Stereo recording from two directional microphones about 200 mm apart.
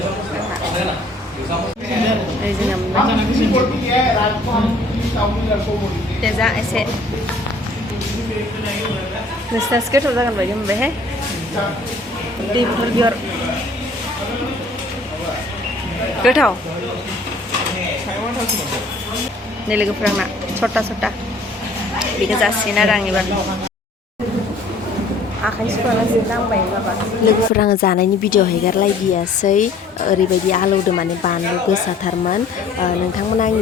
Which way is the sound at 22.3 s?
Centre (ahead or behind).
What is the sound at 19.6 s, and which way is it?
Speech, 5° right (ahead or behind).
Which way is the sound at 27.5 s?
50° left (ahead or behind).